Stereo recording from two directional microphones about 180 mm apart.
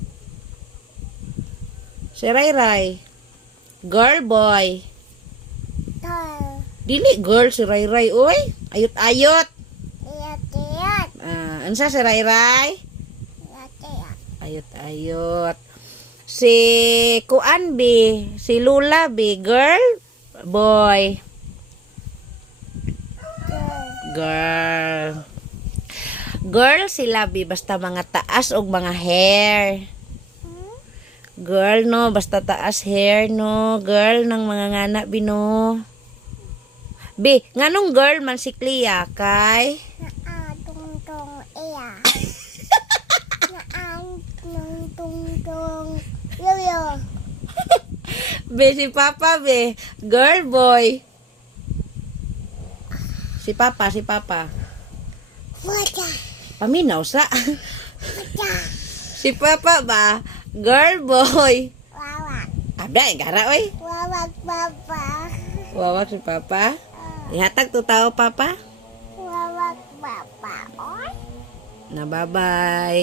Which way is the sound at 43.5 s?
15° left (ahead or behind).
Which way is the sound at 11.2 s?
20° right (ahead or behind).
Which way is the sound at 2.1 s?
25° right (ahead or behind).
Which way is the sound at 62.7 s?
20° right (ahead or behind).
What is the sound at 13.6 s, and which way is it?
Quack, 20° left (ahead or behind).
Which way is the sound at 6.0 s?
20° left (ahead or behind).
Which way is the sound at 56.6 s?
25° right (ahead or behind).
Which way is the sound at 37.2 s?
10° right (ahead or behind).